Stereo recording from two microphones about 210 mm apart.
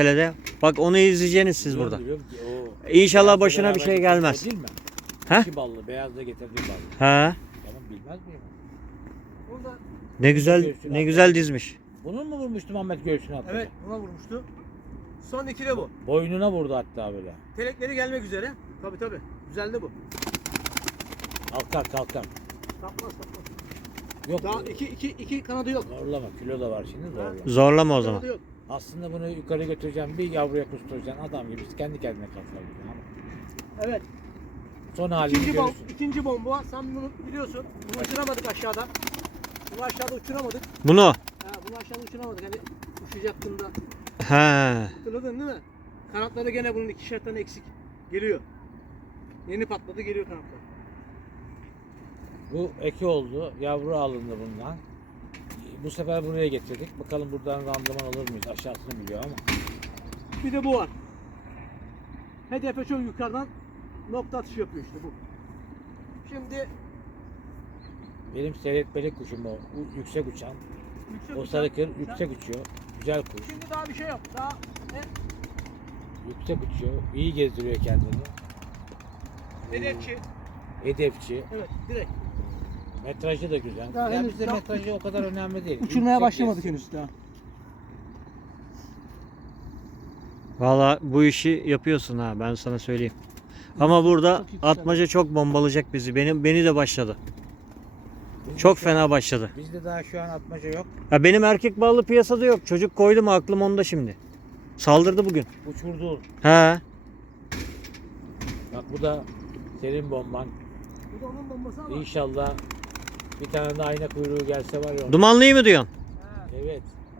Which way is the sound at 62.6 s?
30° left (ahead or behind).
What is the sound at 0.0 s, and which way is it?
Speech, centre (ahead or behind).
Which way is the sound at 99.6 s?
20° right (ahead or behind).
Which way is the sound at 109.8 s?
30° right (ahead or behind).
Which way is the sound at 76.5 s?
35° right (ahead or behind).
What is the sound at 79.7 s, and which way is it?
Speech, 45° left (ahead or behind).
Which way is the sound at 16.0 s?
30° right (ahead or behind).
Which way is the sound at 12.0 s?
30° right (ahead or behind).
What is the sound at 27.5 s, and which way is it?
Speech, 5° left (ahead or behind).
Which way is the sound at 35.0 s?
30° right (ahead or behind).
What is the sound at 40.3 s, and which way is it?
Speech, centre (ahead or behind).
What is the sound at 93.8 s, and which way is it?
Speech, 5° right (ahead or behind).